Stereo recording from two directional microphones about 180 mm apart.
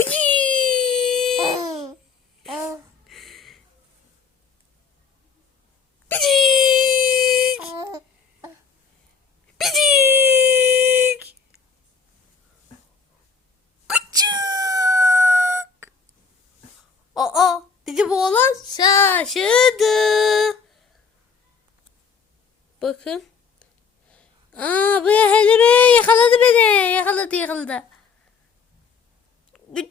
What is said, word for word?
Aa, bizim oğlan şaşırdı. Bakın. Aa, bu helime yakaladı beni. Yakaladı yakaladı.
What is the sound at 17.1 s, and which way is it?
Laughter, 5° right (ahead or behind).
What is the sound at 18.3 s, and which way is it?
Child singing, 10° left (ahead or behind).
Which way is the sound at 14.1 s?
20° right (ahead or behind).